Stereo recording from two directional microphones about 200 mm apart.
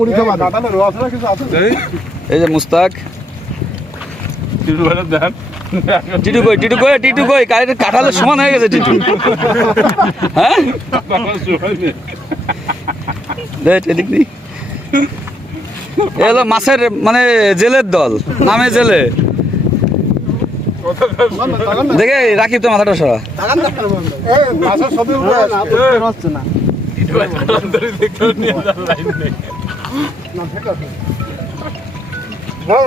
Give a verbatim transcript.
এই যে মুস্তাক টিটু কই টিটু কই টিটু কই কাঁঠালের সমান হয়ে গেছে টিটু হ্যাঁ এলো মাছের মানে জেলের দল নামে জেলে দেখে রাকিব তো মাথাটা সরা না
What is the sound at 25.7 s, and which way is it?
Speech, 5° left (ahead or behind).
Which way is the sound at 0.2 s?
5° left (ahead or behind).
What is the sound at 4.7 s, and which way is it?
Speech, 15° right (ahead or behind).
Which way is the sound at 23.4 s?
10° right (ahead or behind).